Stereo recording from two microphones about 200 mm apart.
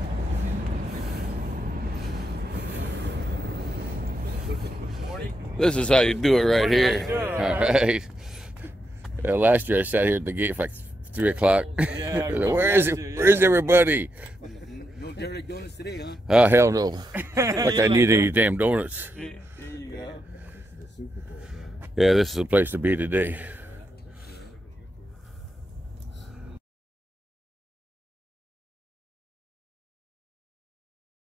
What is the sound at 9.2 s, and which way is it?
A man's voice, 10° right (ahead or behind).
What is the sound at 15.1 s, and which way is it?
A man's voice, 55° left (ahead or behind).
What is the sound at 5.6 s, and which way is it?
Speech, 5° left (ahead or behind).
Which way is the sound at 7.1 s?
10° right (ahead or behind).